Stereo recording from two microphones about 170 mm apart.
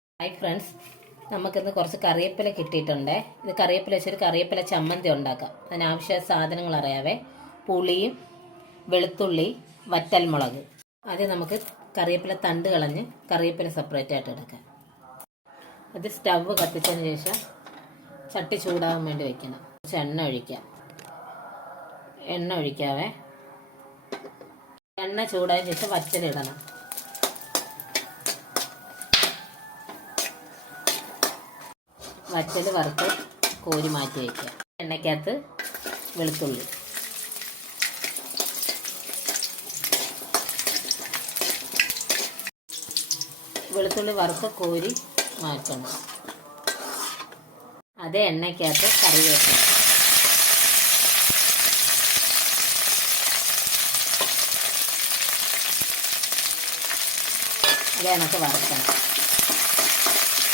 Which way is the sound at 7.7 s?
45° left (ahead or behind).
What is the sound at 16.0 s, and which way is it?
A woman's voice, 10° left (ahead or behind).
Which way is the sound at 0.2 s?
50° left (ahead or behind).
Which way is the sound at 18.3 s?
25° left (ahead or behind).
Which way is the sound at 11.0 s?
50° left (ahead or behind).